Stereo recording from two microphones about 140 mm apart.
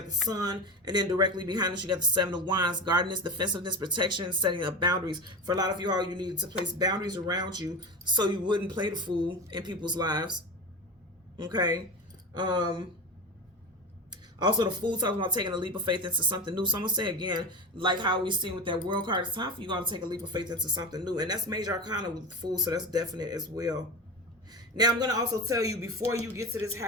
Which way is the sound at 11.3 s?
30° right (ahead or behind).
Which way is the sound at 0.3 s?
30° right (ahead or behind).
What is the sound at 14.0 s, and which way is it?
Speech, 30° right (ahead or behind).